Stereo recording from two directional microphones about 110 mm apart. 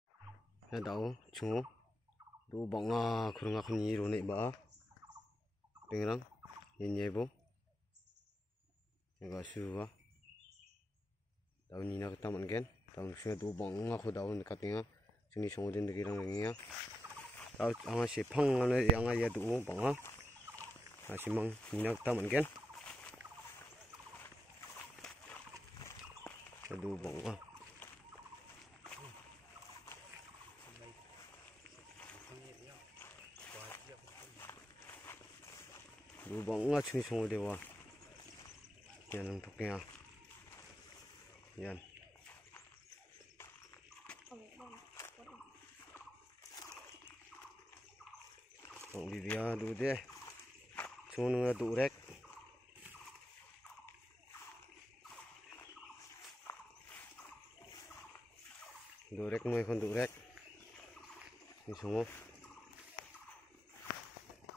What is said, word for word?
daw chungo do banga khurunga khni ro nei ba pengrang nyebo ga suwa daw ni na ta man gen daw se do banga khu daw ni katinga sini songo den de girang ngia daw anga se phang na anga ya do banga asimang ni na ta man gen do banga do banga chuni songo dewa yan ang toknya yan oh bibia do de chunga do rek do rek moi kon do rek ni songo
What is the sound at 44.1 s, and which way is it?
Fowl, 5° left (ahead or behind).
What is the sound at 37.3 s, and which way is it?
Speech, 15° left (ahead or behind).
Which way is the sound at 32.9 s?
20° left (ahead or behind).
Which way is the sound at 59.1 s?
10° left (ahead or behind).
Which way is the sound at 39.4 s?
20° left (ahead or behind).